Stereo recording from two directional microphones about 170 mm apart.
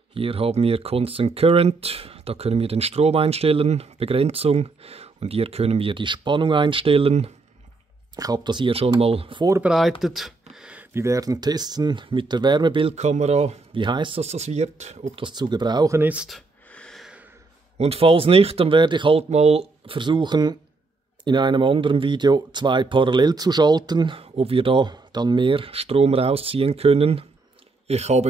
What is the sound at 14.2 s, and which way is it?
Speech, 40° right (ahead or behind).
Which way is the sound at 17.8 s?
35° right (ahead or behind).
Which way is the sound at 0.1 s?
35° right (ahead or behind).